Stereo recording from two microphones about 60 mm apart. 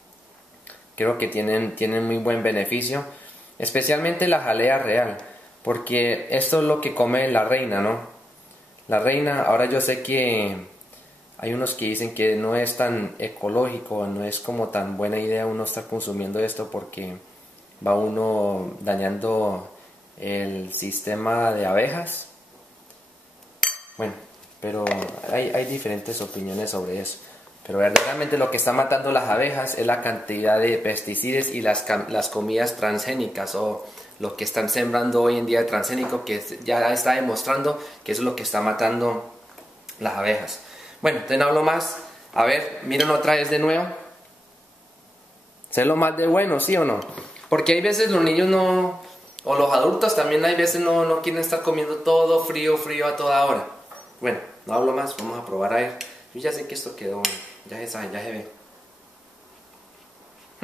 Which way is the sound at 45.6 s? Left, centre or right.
Left.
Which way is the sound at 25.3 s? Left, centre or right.
Left.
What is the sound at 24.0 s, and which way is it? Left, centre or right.
Speech, left.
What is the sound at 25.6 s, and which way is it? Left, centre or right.
Speech, left.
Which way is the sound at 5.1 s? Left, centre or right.
Left.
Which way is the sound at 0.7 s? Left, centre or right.
Left.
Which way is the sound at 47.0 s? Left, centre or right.
Centre.